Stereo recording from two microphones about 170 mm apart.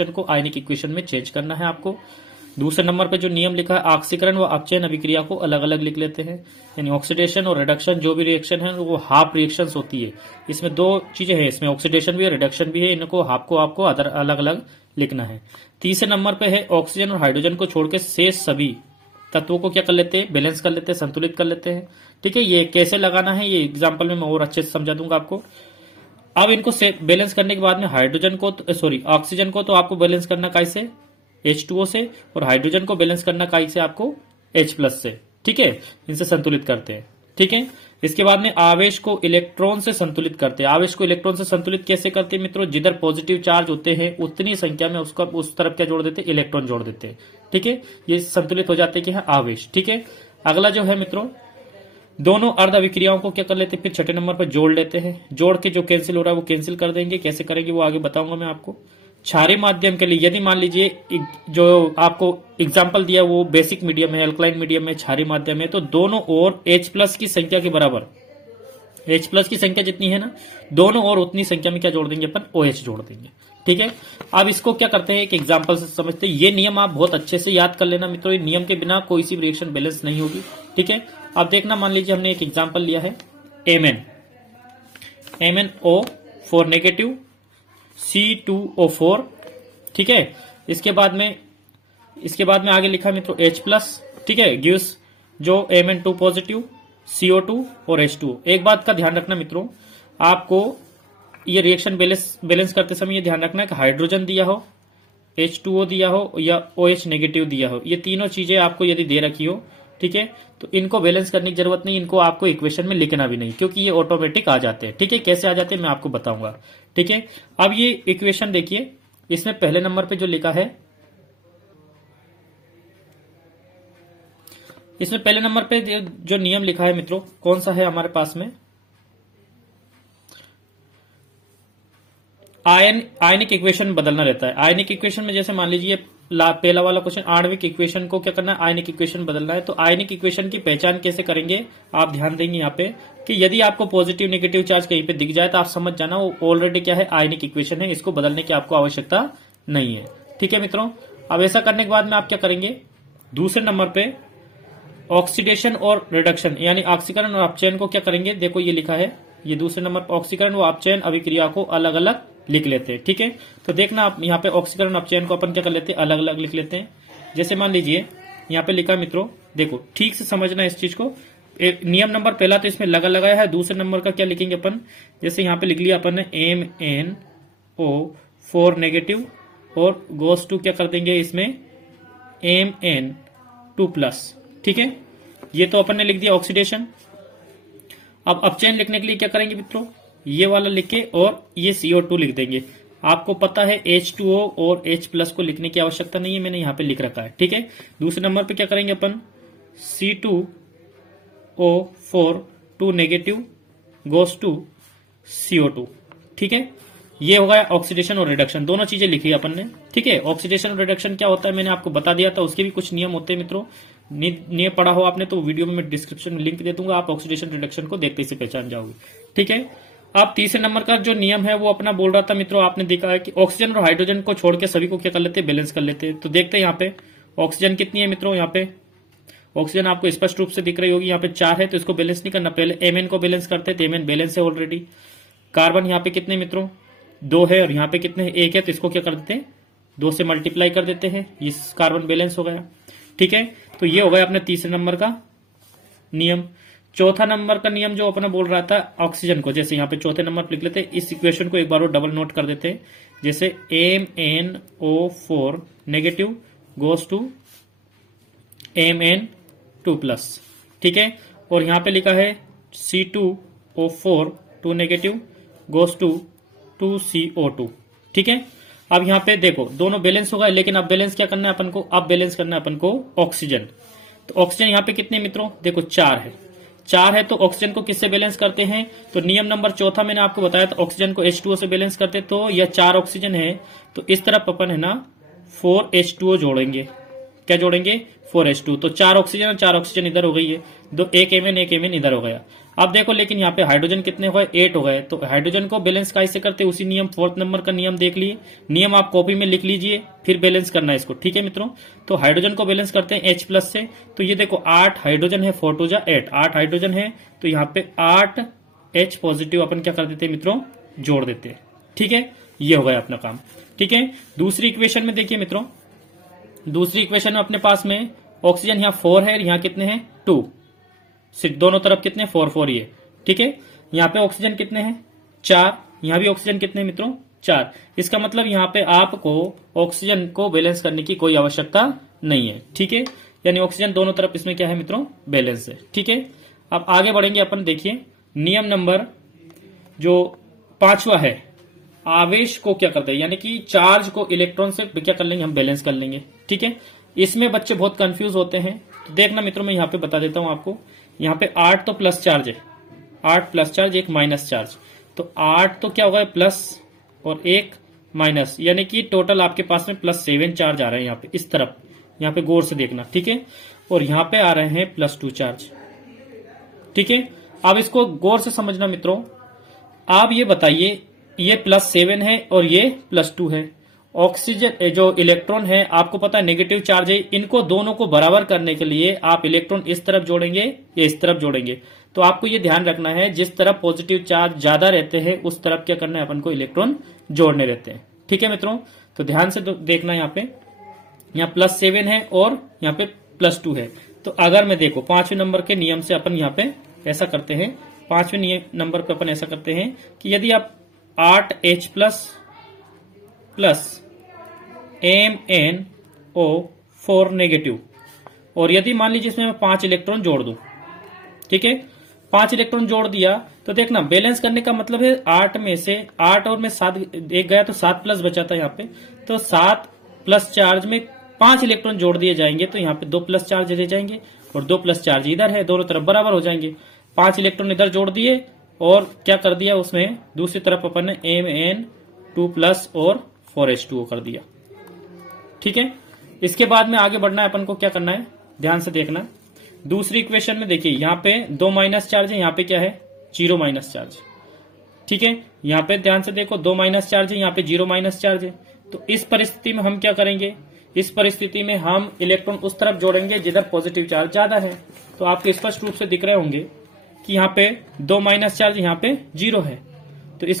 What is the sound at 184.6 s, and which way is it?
Speech, 50° right (ahead or behind).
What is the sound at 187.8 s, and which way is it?
Speech, 45° right (ahead or behind).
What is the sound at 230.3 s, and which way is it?
Speech, 45° right (ahead or behind).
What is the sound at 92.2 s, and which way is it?
Speech, 35° right (ahead or behind).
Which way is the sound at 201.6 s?
45° right (ahead or behind).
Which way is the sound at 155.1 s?
40° right (ahead or behind).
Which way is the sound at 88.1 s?
35° right (ahead or behind).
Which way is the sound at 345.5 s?
30° right (ahead or behind).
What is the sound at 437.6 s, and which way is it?
Speech, 30° right (ahead or behind).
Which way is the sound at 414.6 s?
35° right (ahead or behind).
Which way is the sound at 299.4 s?
40° right (ahead or behind).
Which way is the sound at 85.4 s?
40° right (ahead or behind).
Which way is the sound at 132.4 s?
35° right (ahead or behind).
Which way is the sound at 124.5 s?
30° right (ahead or behind).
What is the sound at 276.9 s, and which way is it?
Speech, 40° right (ahead or behind).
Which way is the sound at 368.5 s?
25° right (ahead or behind).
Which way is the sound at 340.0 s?
45° right (ahead or behind).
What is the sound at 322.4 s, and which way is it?
Speech, 35° right (ahead or behind).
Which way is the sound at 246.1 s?
45° right (ahead or behind).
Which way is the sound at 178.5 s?
50° right (ahead or behind).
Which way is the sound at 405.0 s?
40° right (ahead or behind).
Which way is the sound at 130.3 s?
30° right (ahead or behind).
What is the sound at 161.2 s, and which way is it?
Speech, 30° right (ahead or behind).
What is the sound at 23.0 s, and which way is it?
Speech, 30° right (ahead or behind).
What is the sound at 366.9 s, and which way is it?
A man's voice, 35° right (ahead or behind).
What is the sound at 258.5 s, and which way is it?
Speech, 40° right (ahead or behind).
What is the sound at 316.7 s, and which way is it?
Speech, 30° right (ahead or behind).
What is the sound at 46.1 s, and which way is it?
A man's voice, 25° right (ahead or behind).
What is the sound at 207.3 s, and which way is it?
Speech, 35° right (ahead or behind).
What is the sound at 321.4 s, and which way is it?
Speech, 35° right (ahead or behind).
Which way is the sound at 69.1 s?
35° right (ahead or behind).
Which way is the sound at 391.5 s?
35° right (ahead or behind).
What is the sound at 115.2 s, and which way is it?
Speech, 25° right (ahead or behind).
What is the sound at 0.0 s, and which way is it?
Speech, 35° right (ahead or behind).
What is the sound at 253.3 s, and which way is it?
Speech, 45° right (ahead or behind).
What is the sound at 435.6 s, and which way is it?
A man's voice, 30° right (ahead or behind).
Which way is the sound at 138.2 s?
30° right (ahead or behind).